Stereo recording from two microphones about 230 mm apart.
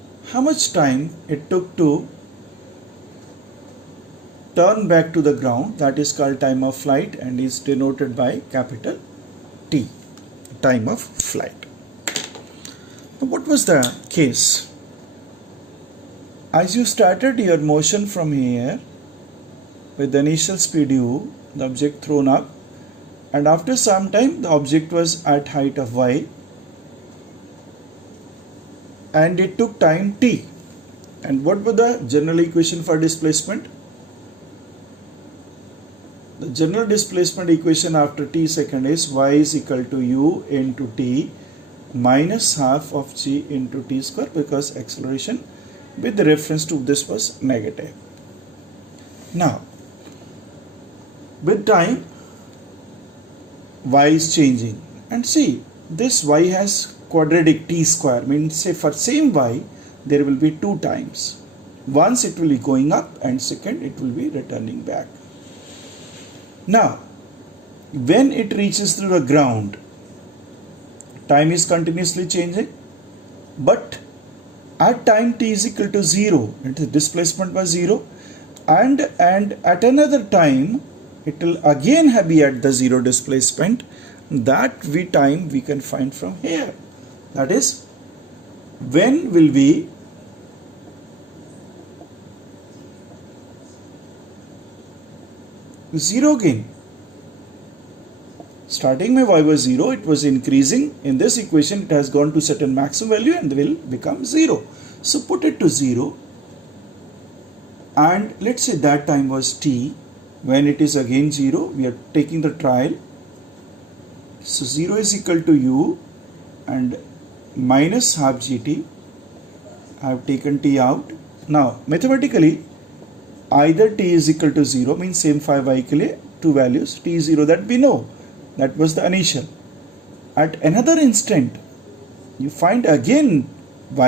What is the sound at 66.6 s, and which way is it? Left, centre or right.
Speech, right.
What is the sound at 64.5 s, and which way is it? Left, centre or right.
Speech, right.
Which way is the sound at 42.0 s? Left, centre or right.
Right.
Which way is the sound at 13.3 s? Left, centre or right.
Right.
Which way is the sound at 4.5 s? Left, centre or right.
Right.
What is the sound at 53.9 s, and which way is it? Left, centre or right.
Speech, right.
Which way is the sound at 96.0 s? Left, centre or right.
Right.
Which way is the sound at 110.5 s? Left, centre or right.
Right.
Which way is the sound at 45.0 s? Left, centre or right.
Right.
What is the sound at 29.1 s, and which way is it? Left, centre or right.
Speech, right.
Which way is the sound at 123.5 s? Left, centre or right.
Right.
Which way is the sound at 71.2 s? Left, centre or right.
Right.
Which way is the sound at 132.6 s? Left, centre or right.
Right.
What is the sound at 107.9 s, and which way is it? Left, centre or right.
Speech, right.